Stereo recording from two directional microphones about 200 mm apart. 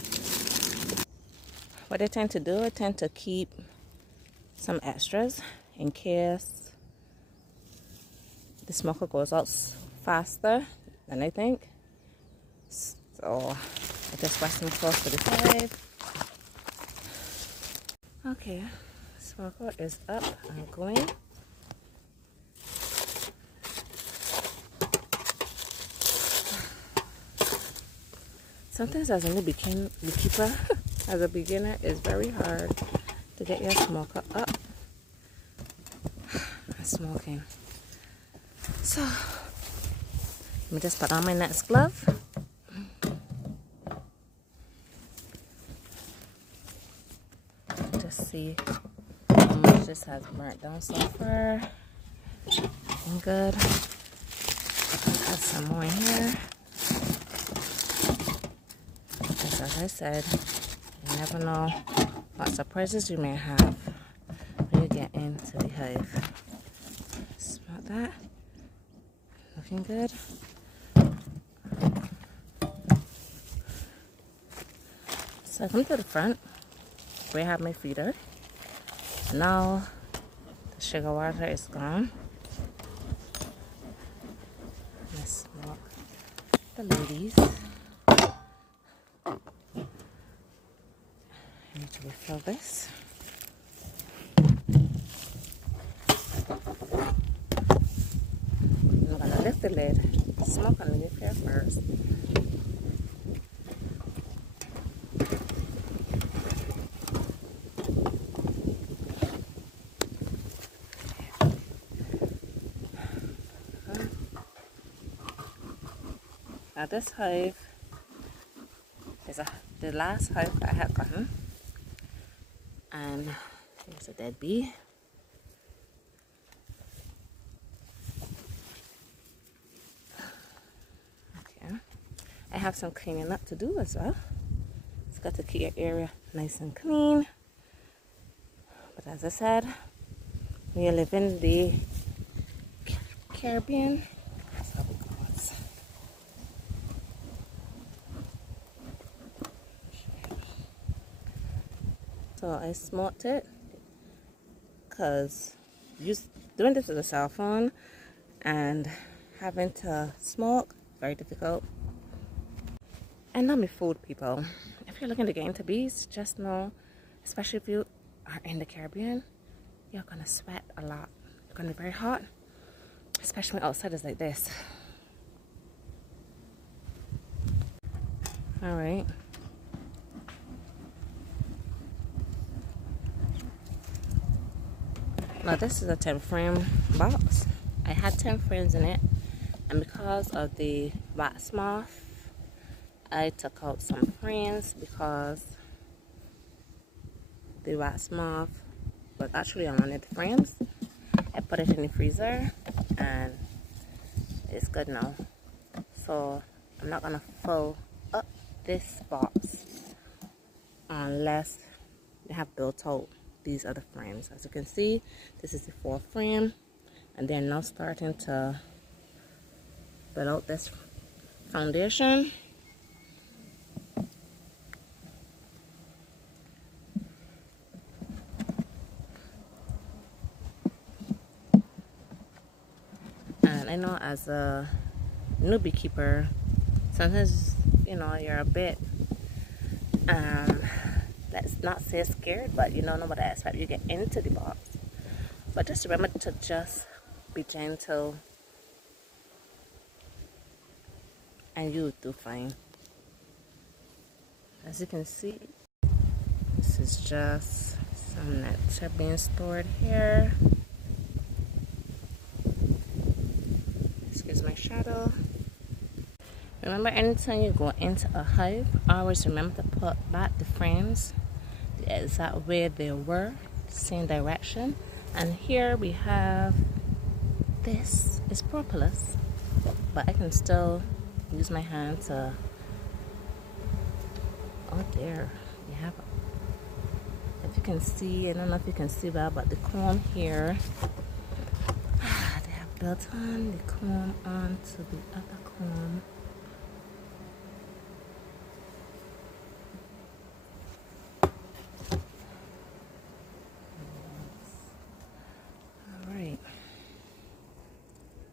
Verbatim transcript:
What I tend to do, I tend to keep some extras in case the smoker goes out faster than I think. So I just wash them close to the side. Okay, smoker is up and going. Sometimes as a new beekeeper, as a beginner, it's very hard to get your smoker up and smoking. So let me just put on my next glove. Just see how much this has burnt down so far. Looking good. Add some more in here. Because as I said, you never know what surprises you may have when you get into the hive. Smell that? Looking good. So I come to the front where I have my feeder. Now the sugar water is gone. Let's smoke the ladies. I need to refill this. I'm gonna lift the lid, smoke underneath here first. Now this hive is a, the last hive that I had gotten, and there's a dead bee. Okay, I have some cleaning up to do as well. It's got to keep your area nice and clean. But as I said, when you live in the Caribbean, that's how it goes. So I smoked it. because just doing this with a cell phone and having to smoke, very difficult. And not be fooled, people. If you're looking to get into bees, just know, especially if you are in the Caribbean, you're gonna sweat a lot. It's gonna be very hot, especially when outside is like this. All right. Now this is a ten frame box. I had ten frames in it, and because of the wax moth, I took out some frames because the wax moth was actually on one of the frames. I put it in the freezer and it's good now. So I'm not gonna fill up this box unless they have built out these other frames. As you can see, this is the fourth frame, and they're now starting to build out this foundation. And I know as a new beekeeper, sometimes, you know, you're a bit um let's not say scared, but you don't know what to expect. You get into the box, but just remember to just be gentle, and you'll do fine. As you can see, this is just some nectar being stored here. Excuse my shadow. Remember, anytime you go into a hive, always remember to put back the frames the exact way they were, same direction. And here we have, this is propolis, but I can still use my hand to, oh there, we have, if you can see, I don't know if you can see well, but the comb here, they have built on the comb onto the other comb.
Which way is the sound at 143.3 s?
35° left (ahead or behind).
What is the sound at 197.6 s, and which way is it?
Speech, 10° left (ahead or behind).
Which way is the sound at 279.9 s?
Centre (ahead or behind).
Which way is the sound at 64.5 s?
5° left (ahead or behind).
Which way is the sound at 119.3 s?
Centre (ahead or behind).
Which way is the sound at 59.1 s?
25° left (ahead or behind).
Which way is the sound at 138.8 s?
5° left (ahead or behind).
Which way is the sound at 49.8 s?
15° left (ahead or behind).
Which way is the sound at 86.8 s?
5° left (ahead or behind).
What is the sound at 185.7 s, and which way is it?
Speech, centre (ahead or behind).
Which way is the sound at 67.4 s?
Centre (ahead or behind).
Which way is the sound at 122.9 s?
Centre (ahead or behind).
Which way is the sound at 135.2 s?
Centre (ahead or behind).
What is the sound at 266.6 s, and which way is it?
Speech, 10° left (ahead or behind).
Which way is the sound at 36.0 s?
Centre (ahead or behind).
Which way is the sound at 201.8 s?
10° left (ahead or behind).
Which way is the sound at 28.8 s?
10° left (ahead or behind).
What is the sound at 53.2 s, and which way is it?
Speech, 5° left (ahead or behind).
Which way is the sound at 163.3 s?
10° left (ahead or behind).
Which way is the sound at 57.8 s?
20° left (ahead or behind).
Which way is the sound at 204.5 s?
10° left (ahead or behind).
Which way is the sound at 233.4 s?
10° left (ahead or behind).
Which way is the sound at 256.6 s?
Centre (ahead or behind).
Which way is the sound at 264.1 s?
10° left (ahead or behind).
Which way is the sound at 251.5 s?
10° left (ahead or behind).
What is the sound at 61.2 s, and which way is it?
Speech, 5° left (ahead or behind).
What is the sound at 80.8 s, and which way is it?
Speech, centre (ahead or behind).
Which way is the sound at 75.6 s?
15° left (ahead or behind).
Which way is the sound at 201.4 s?
10° left (ahead or behind).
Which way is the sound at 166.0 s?
10° left (ahead or behind).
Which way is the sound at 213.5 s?
10° left (ahead or behind).